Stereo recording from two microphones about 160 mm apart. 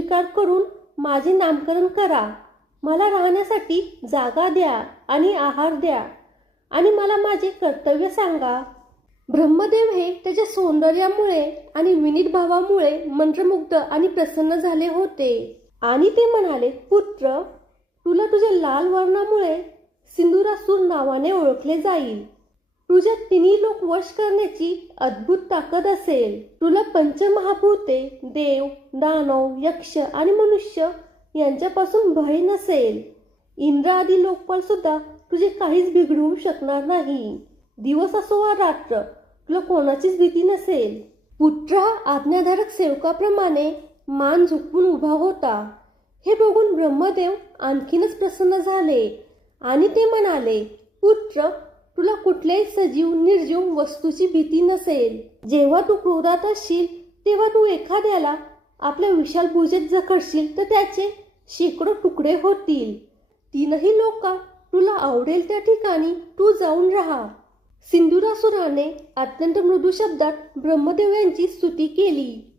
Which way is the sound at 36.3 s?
30° right (ahead or behind).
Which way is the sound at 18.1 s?
30° right (ahead or behind).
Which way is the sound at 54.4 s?
30° right (ahead or behind).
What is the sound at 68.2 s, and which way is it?
A woman's voice, 25° right (ahead or behind).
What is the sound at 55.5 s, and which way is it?
A woman's voice, 30° right (ahead or behind).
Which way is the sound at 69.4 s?
25° right (ahead or behind).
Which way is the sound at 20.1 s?
30° right (ahead or behind).